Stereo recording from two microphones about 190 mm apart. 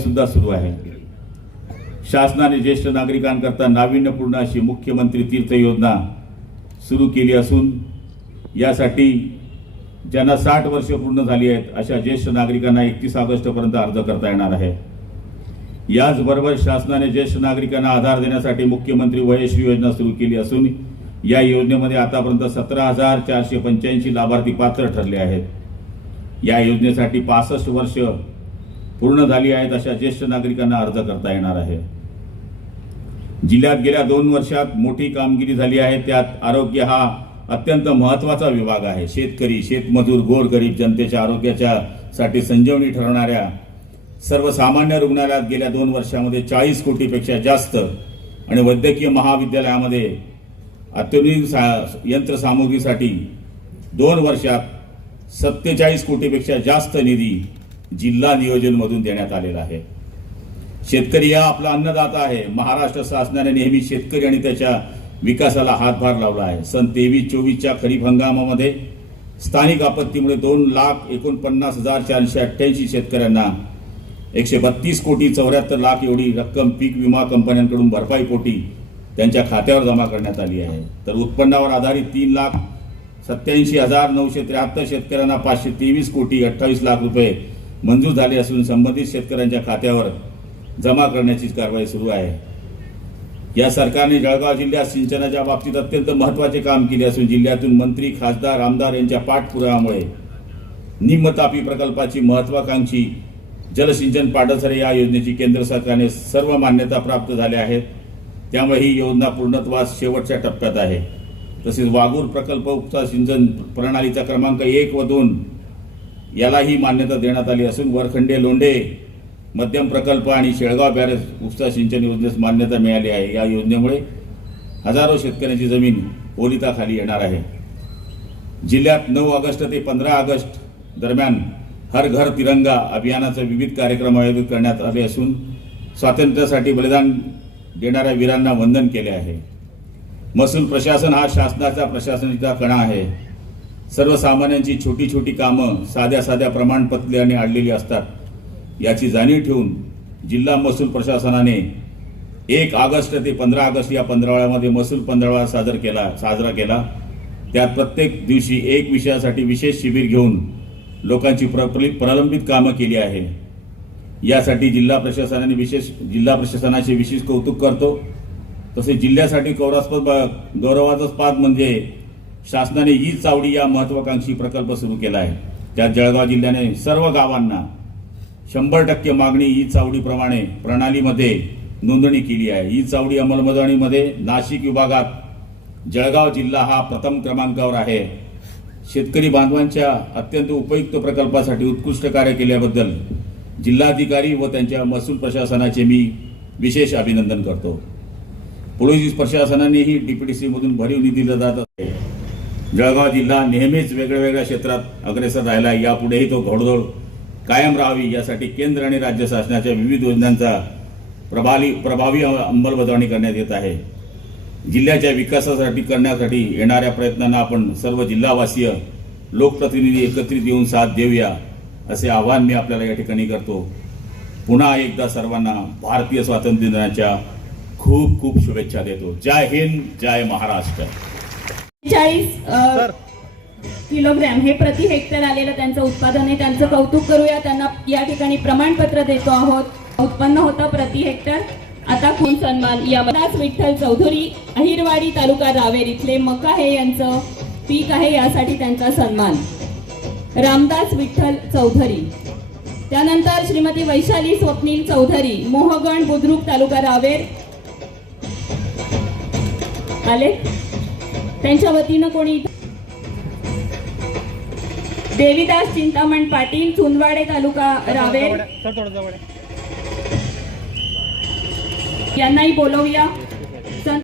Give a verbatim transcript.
सुद्धा सुरू आहे। शासनाने ज्येष्ठ नागरिकांकरता नाविन्यपूर्ण अशी मुख्यमंत्री तीर्थ योजना सुरू केली असून यासाठी ज्यांना साठ वर्ष पूर्ण झाली आहेत अशा ज्येष्ठ नागरिकांना एकतीस ऑगस्ट पर्यंत अर्ज करता येणार आहे। याचबरोबर शासनाने ज्येष्ठ नागरिकांना आधार देण्यासाठी मुख्यमंत्री वयश्री योजना सुरू केली असून या योजनेमध्ये आतापर्यंत सतरा हजार चारशे पंच्याऐंशी लाभार्थी पात्र ठरले आहेत। या योजनेसाठी पासष्ट वर्ष पूर्ण झाली आहेत अशा ज्येष्ठ नागरिकांना अर्ज करता येणार आहे। जिल्ह्यात गेल्या दोन वर्षात मोठी कामगिरी झाली आहे। त्यात आरोग्य हा अत्यंत महत्त्वाचा विभाग आहे। शेतकरी, शेतमजूर, गोरगरीब जनतेच्या आरोग्याच्या साठी संजीवनी ठरवणाऱ्या सर्वसामान्य रुग्णालयात गेल्या दोन वर्षामध्ये चाळीस कोटीपेक्षा जास्त आणि वैद्यकीय महाविद्यालयामध्ये अत्याधुनिक यंत्रसामुग्रीसाठी दोन वर्षात सत्तेचाळीस कोटीपेक्षा जास्त निधी जिल्हा नियोजनमधून देण्यात आलेला आहे। शेतकरी हा आपला अन्नदाता आहे। महाराष्ट्र शासनाने नेहमी शेतकरी आणि त्याच्या विकासाला हातभार लावला आहे। सन तेवीस चोवीसच्या खरीप हंगामामध्ये स्थानिक आपत्तीमुळे दोन लाख एकोणपन्नास हजार चारशे अठ्ठ्याऐंशी शेतकऱ्यांना एकशे बत्तीस कोटी चौऱ्याहत्तर लाख एवढी रक्कम पीक विमा कंपन्यांकडून भरपाई पोटी त्यांच्या खात्यावर जमा करण्यात आली आहे। तर उत्पन्नावर आधारित तीन लाख सत्याऐंशी हजार नऊशे त्र्याहत्तर शेतकऱ्यांना पाचशे तेवीस कोटी अठ्ठावीस लाख रुपये मंजूर झाले असून संबंधित शेतकऱ्यांच्या खात्यावर जमा करण्याची कारवाई सुरू आहे। या सरकारने जळगाव जिल्ह्यात सिंचनाच्या बाबतीत अत्यंत महत्त्वाचे काम केले असून जिल्ह्यातून मंत्री, खासदार, आमदार यांच्या पाठपुराव्यामुळे निम्नतापी प्रकल्पाची महत्त्वाकांक्षी जलसिंचन पाटसरे या योजनेची केंद्र सरकारने सर्व मान्यता प्राप्त झाल्या आहेत। त्यामुळे ही योजना पूर्णत्वास शेवटच्या टप्प्यात आहे। तसेच वाघूर प्रकल्प उपसा सिंचन प्रणालीचा क्रमांक एक व दोन यालाही मान्यता देण्यात आली असून वरखंडे लोंढे मध्यम प्रकल्प आणि शेळगाव बॅरेज उपसा सिंचन योजनेस मान्यता मिळाली आहे। या योजनेमुळे हजारो शेतकऱ्यांची जमीन ओलिताखाली येणार आहे। जिल्ह्यात नऊ ऑगस्ट ते पंधरा ऑगस्ट दरम्यान हर घर तिरंगा अभियानाचे विविध कार्यक्रम आयोजित करण्यात आले असून स्वातंत्र्यासाठी बलिदान देणाऱ्या वीरांना वंदन केले आहे। महसूल प्रशासन हा शासनाचा प्रशासनाचा कणा आहे। सर्वसामान्यांची छोटी छोटी कामं साध्या साध्या प्रमाणपत्राने आणलेली असतात। याची जाणीव ठेवून जिल्हा महसूल प्रशासनाने एक ऑगस्ट ते पंधरा ऑगस्ट या पंधरवड्यामध्ये महसूल पंधरवडा साजर केला साजरा केला। त्यात प्रत्येक दिवशी एक विषयासाठी विशेष शिबिर घेऊन लोकांची प्रलंबित कामं केली आहे। यासाठी जिल्हा प्रशासनाने विशेष जिल्हा प्रशासनाचे विशेष कौतुक करतो। तसे जिल्ह्यासाठी गौरवास्पद गौरवास्पद म्हणजे शासनाने ई चावडी या महत्त्वाकांक्षी प्रकल्प सुरू केला आहे। त्यात जळगाव जिल्ह्याने सर्व गावांना शंभर टक्के मागणी ई चावडीप्रमाणे प्रणालीमध्ये नोंदणी केली आहे। ई चावडी अंमलबजावणीमध्ये नाशिक विभागात जळगाव जिल्हा हा प्रथम क्रमांकावर आहे। शेतकरी बांधवांच्या अत्यंत उपयुक्त प्रकल्पासाठी उत्कृष्ट कार्य केल्याबद्दल जिल्हाधिकारी व त्यांच्या महसूल प्रशासनाचे मी विशेष अभिनंदन करतो। पोलीस प्रशासनानेही डीपीडीसीमधून भरीव निधी दिला जात आहे। जळगाव जिल्हा नेहमीच वेगवेगळ्या क्षेत्रात अग्रेसर राहिला। यापुढेही तो घोडदौड कायम राहावी यासाठी केंद्र आणि राज्य शासनाच्या विविध योजनांचा प्रभावी प्रभावी अंमलबजावणी करण्यात येत आहे। जिल्ह्याच्या विकासासाठी करण्यासाठी येणाऱ्या प्रयत्नांना आपण सर्व जिल्हावासीय लोकप्रतिनिधी एकत्रित येऊन साथ देऊया असे आवाहन मी आपल्याला या ठिकाणी करतो। पुन्हा एकदा सर्वांना भारतीय स्वातंत्र्य दिनाच्या खूप खूप शुभेच्छा देतो। जय हिंद, जय महाराष्ट्र। चाळीस किलोग्रॅम हे प्रति हेक्टर आलेलं त्यांचं उत्पादन आहे। त्यांचं कौतुक करूया। त्यांना या ठिकाणी प्रमाणपत्र देतो आहोत। उत्पन्न होतं प्रति हेक्टर। आता खून सन्मान या दास विठ्ठल चौधरी अहिरवाडी तालुका रावेर इथले मका हे यांचं पीक आहे, यासाठी त्यांचा सन्मान रामदास विठ्ठल चौधरी। त्यानंतर श्रीमती वैशाली स्वप्नील चौधरी मोहगण बुद्रुक तालुका रावेर आले, त्यांच्या वतीनं कोणी देवीदास चिंतामण पाटील चुनवाडे तालुका रावेर यांनाही बोलवूया।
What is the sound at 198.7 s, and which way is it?
A man's voice, 60° left (ahead or behind).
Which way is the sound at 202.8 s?
55° left (ahead or behind).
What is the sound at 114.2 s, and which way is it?
A man's voice, 60° left (ahead or behind).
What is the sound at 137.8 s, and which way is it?
A man's voice, 60° left (ahead or behind).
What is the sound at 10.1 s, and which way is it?
A man's voice, 75° left (ahead or behind).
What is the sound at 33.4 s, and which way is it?
A man's voice, 80° left.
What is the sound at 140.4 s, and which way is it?
A man's voice, 55° left (ahead or behind).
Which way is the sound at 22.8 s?
75° left (ahead or behind).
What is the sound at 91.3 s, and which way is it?
A man's voice, 60° left (ahead or behind).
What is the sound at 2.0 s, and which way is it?
A man's voice, 75° left (ahead or behind).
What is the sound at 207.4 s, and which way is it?
A man's voice, 60° left (ahead or behind).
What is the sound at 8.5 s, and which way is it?
A man's voice, 75° left (ahead or behind).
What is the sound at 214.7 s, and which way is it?
A man's voice, 60° left (ahead or behind).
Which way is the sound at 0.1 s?
75° left (ahead or behind).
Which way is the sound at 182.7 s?
55° left (ahead or behind).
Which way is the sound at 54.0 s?
60° left (ahead or behind).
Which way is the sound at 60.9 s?
55° left (ahead or behind).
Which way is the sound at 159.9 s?
55° left (ahead or behind).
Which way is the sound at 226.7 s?
60° left (ahead or behind).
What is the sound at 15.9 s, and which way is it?
A man's voice, 75° left (ahead or behind).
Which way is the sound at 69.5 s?
55° left (ahead or behind).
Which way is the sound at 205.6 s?
60° left (ahead or behind).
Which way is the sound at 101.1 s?
60° left (ahead or behind).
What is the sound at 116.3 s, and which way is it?
A man's voice, 55° left (ahead or behind).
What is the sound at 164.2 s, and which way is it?
A man's voice, 55° left (ahead or behind).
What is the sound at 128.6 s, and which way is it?
A man's voice, 60° left (ahead or behind).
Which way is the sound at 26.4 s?
75° left (ahead or behind).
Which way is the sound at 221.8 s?
70° left (ahead or behind).